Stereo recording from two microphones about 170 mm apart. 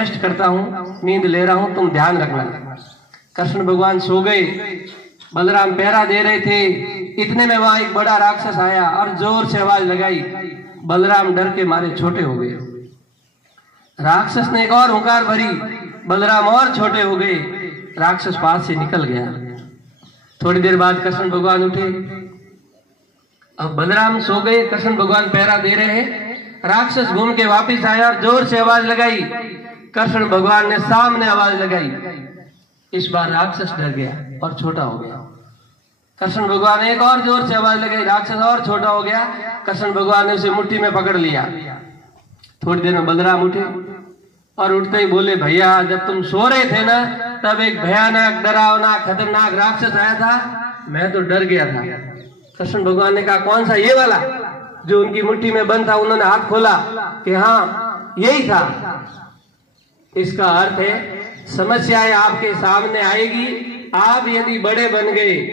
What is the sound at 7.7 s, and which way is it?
A man's voice, 25° left (ahead or behind).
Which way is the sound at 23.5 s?
10° right (ahead or behind).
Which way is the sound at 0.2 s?
20° left (ahead or behind).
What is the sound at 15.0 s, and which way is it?
A man's voice, 20° left (ahead or behind).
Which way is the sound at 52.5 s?
40° left (ahead or behind).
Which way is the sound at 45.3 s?
25° left (ahead or behind).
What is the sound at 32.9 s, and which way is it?
A man's voice, 40° left (ahead or behind).